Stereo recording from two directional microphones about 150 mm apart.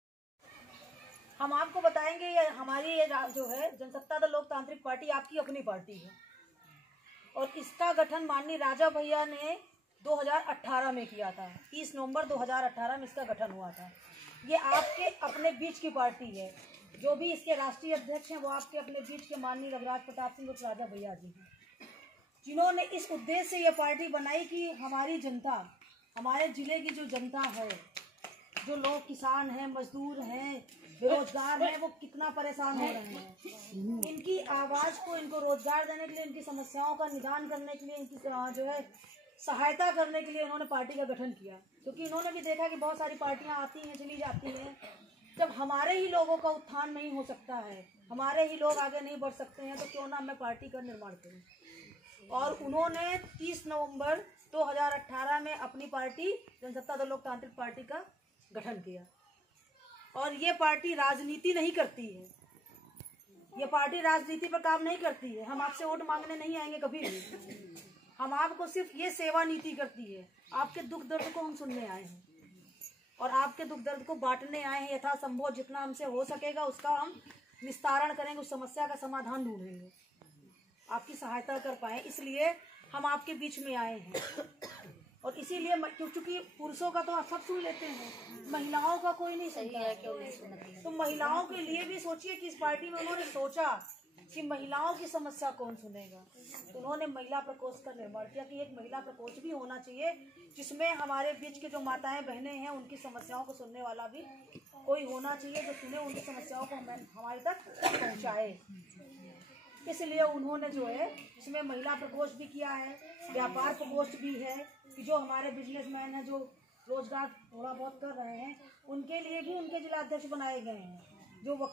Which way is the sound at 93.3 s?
10° right (ahead or behind).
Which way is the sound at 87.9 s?
20° left (ahead or behind).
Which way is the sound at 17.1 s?
25° right (ahead or behind).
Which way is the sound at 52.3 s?
5° right (ahead or behind).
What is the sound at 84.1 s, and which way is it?
Cough, 25° left (ahead or behind).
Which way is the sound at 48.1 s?
25° right (ahead or behind).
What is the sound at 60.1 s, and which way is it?
Speech, 5° left (ahead or behind).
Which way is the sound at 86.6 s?
5° right (ahead or behind).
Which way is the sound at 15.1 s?
20° right (ahead or behind).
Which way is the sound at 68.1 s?
15° left (ahead or behind).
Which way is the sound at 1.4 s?
5° right (ahead or behind).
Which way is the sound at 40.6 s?
30° right (ahead or behind).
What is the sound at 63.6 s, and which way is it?
A woman's voice, 15° left (ahead or behind).